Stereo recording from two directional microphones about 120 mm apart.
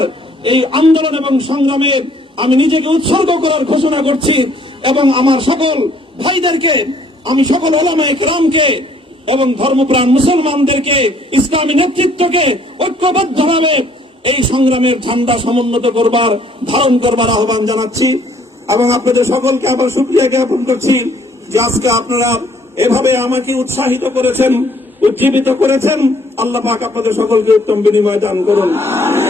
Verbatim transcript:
এই আন্দোলন এবং সংগ্রামে আমি নিজেকে উৎসর্গ করার ঘোষণা করছি এবং আমার সকল ভাইদেরকে, আমি সকল ওলামায়ে কেরামকে এবং ধর্মপ্রাণ মুসলমানদেরকে, ইসলামী নেতৃত্বকে ঐক্যবদ্ধভাবে এই সংগ্রামের ঝান্ডা সমুন্নত করবার, ধারণ করবার আহ্বান জানাচ্ছি এবং আপনাদের সকলকে আবার শুকরিয়া জ্ঞাপন করছি যে আজকে আপনারা এভাবে আমাকে উৎসাহিত করেছেন, উজ্জীবিত করেছেন। আল্লাহ পাক আপনাদের সকলকে উত্তম বিনিময় দান করুন।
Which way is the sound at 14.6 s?
45° right (ahead or behind).